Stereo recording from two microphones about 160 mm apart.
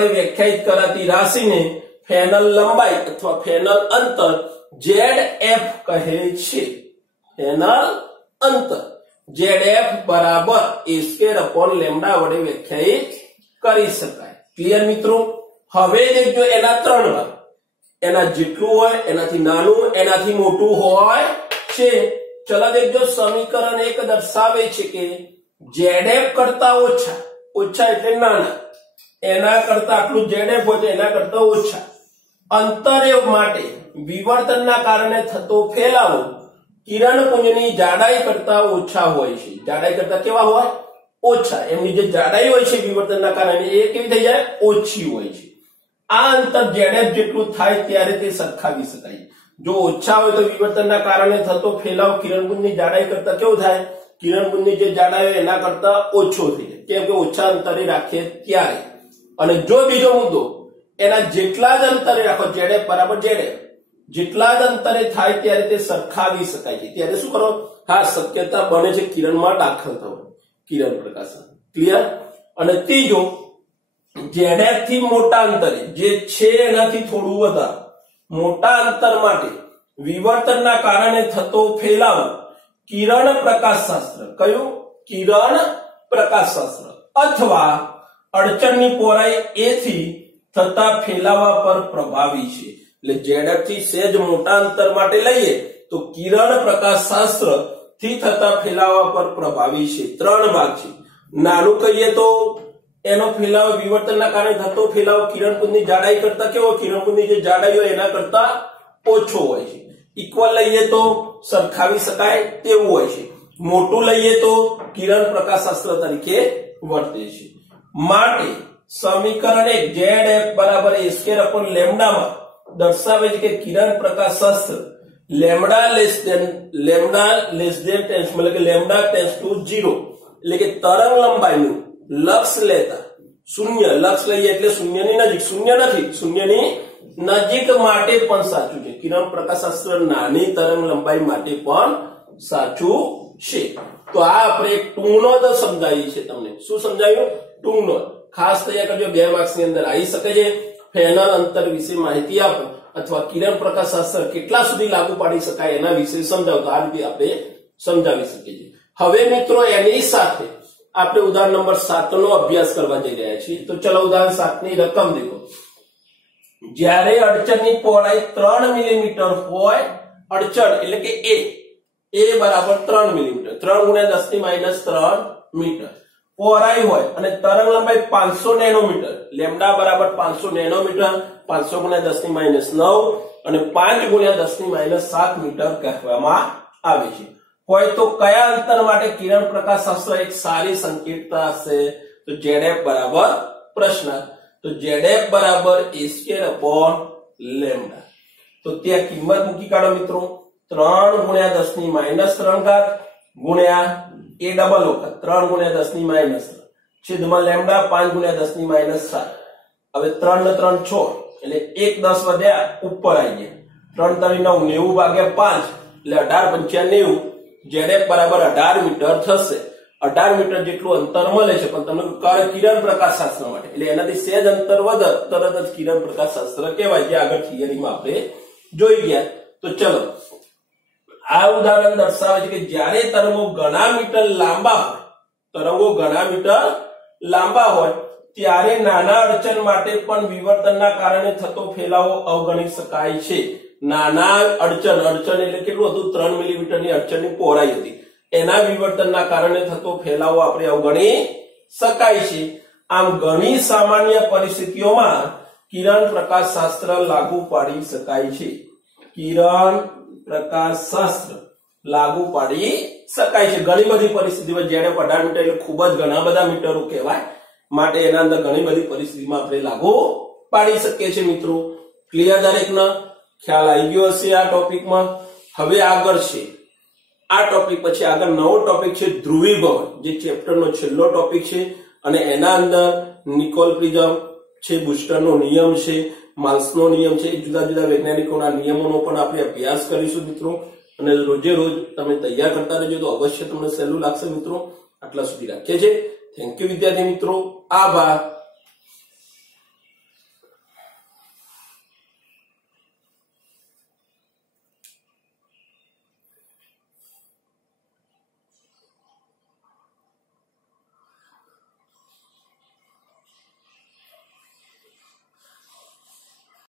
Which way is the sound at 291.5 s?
25° right (ahead or behind).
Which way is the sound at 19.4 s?
20° right (ahead or behind).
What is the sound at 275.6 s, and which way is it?
Speech, 25° right (ahead or behind).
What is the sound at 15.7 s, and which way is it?
Speech, 20° right (ahead or behind).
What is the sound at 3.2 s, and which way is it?
A man's voice, 30° right (ahead or behind).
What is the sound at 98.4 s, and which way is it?
A man's voice, 15° right (ahead or behind).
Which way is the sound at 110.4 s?
15° right (ahead or behind).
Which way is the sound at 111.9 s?
20° right (ahead or behind).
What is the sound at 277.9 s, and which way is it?
Speech, 30° right (ahead or behind).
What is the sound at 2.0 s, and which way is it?
Speech, 20° right (ahead or behind).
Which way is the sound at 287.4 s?
20° right (ahead or behind).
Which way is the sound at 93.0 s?
25° right (ahead or behind).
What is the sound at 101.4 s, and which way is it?
A man's voice, 20° right (ahead or behind).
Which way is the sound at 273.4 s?
30° right (ahead or behind).